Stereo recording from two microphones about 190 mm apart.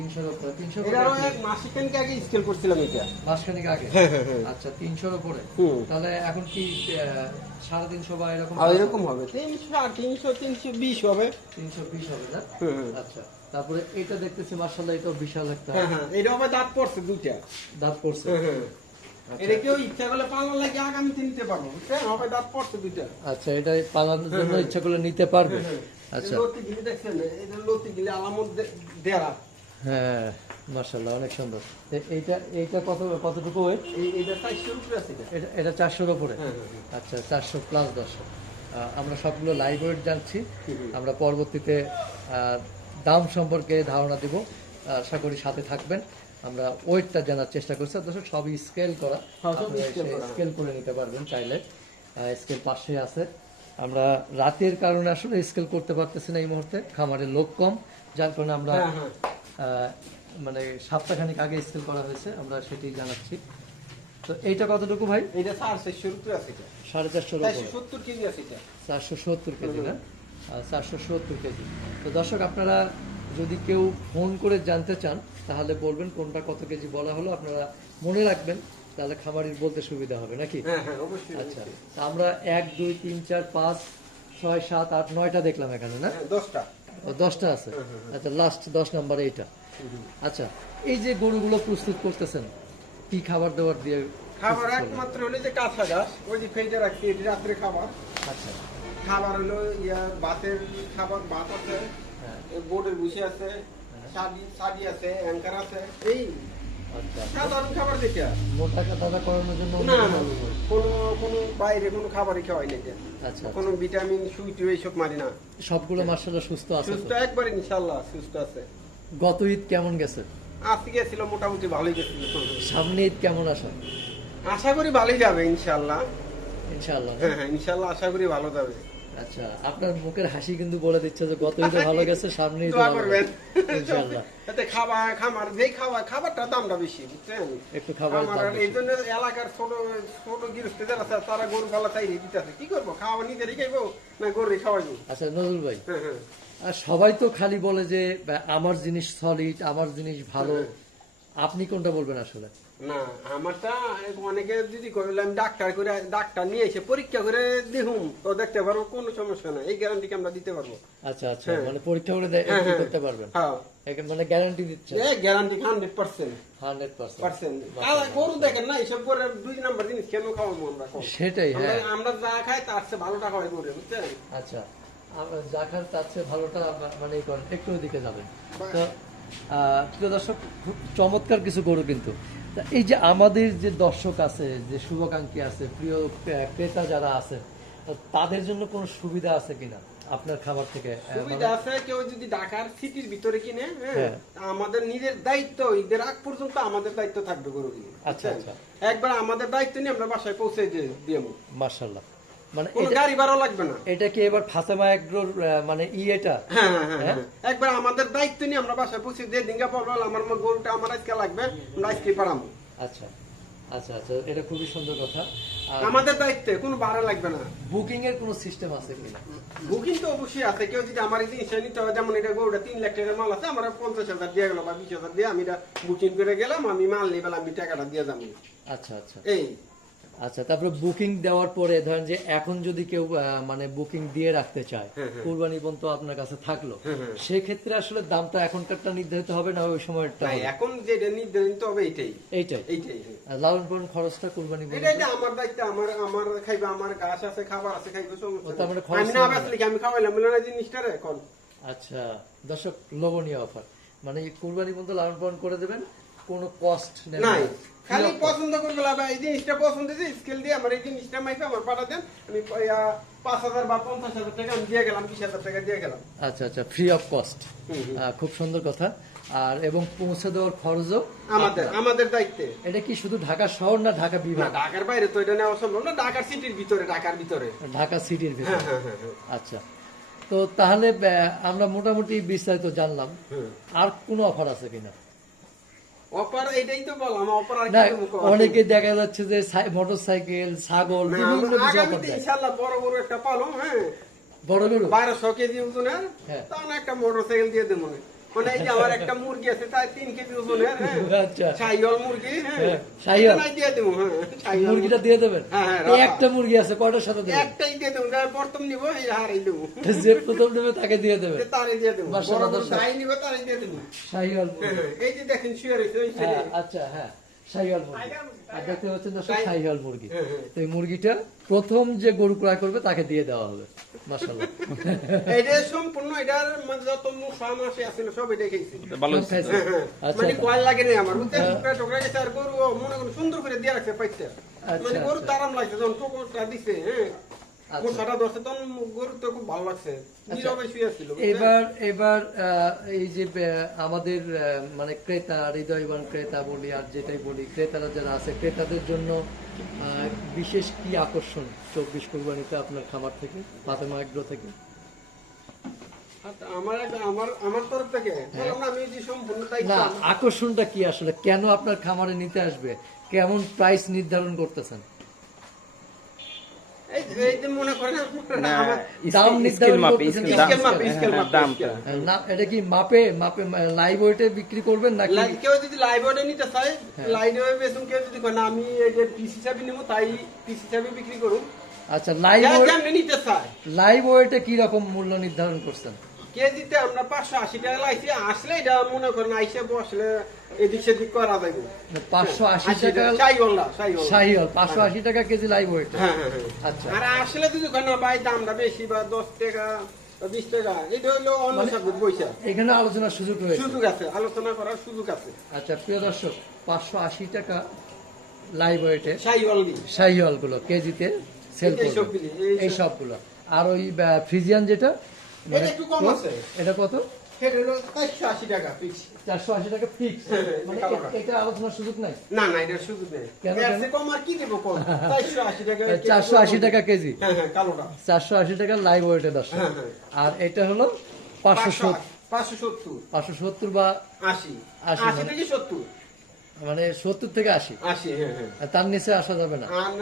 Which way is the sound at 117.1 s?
5° left (ahead or behind).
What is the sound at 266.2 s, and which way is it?
Speech, 50° right (ahead or behind).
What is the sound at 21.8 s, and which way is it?
Speech, 10° left (ahead or behind).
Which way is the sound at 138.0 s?
45° right (ahead or behind).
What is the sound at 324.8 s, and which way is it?
A man's voice, 50° right (ahead or behind).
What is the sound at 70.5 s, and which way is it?
Speech, 60° right (ahead or behind).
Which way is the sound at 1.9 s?
30° left (ahead or behind).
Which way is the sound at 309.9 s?
40° right (ahead or behind).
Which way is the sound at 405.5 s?
50° right (ahead or behind).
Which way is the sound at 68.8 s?
50° right (ahead or behind).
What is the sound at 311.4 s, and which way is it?
A man's voice, 15° right (ahead or behind).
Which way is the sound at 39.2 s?
50° right (ahead or behind).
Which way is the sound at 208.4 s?
5° left (ahead or behind).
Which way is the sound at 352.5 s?
35° right (ahead or behind).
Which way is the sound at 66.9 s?
40° right (ahead or behind).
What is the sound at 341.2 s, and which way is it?
A man's voice, 50° right (ahead or behind).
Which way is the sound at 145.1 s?
45° right (ahead or behind).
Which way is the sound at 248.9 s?
10° left (ahead or behind).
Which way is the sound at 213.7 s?
35° right (ahead or behind).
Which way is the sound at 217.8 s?
45° right (ahead or behind).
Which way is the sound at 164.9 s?
25° right (ahead or behind).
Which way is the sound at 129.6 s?
50° right (ahead or behind).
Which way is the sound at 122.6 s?
45° right (ahead or behind).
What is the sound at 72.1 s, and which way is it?
Speech, 55° right (ahead or behind).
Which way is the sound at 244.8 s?
10° left (ahead or behind).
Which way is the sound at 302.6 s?
40° right (ahead or behind).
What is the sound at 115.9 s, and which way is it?
Speech, 45° right (ahead or behind).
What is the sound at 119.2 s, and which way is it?
Speech, 45° right (ahead or behind).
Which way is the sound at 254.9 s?
50° right (ahead or behind).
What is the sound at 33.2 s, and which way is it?
A man's voice, 35° right (ahead or behind).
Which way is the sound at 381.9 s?
50° right (ahead or behind).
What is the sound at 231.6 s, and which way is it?
A man's voice, 45° right (ahead or behind).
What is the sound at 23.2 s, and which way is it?
A man's voice, 25° right (ahead or behind).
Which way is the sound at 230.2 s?
40° right (ahead or behind).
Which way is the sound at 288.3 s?
40° right (ahead or behind).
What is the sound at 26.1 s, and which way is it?
Speech, 50° right (ahead or behind).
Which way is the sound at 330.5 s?
5° right (ahead or behind).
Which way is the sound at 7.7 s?
55° right (ahead or behind).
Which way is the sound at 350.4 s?
40° right (ahead or behind).